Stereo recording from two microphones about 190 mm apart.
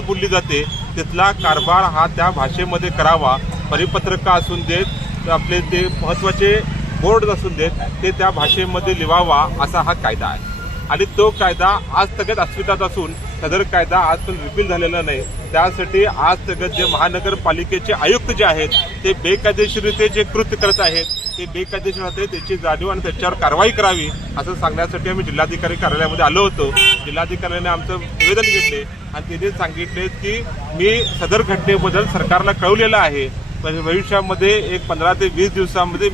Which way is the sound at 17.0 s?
10° left (ahead or behind).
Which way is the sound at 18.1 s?
10° left (ahead or behind).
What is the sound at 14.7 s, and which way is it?
Speech, 40° left (ahead or behind).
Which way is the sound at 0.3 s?
5° left (ahead or behind).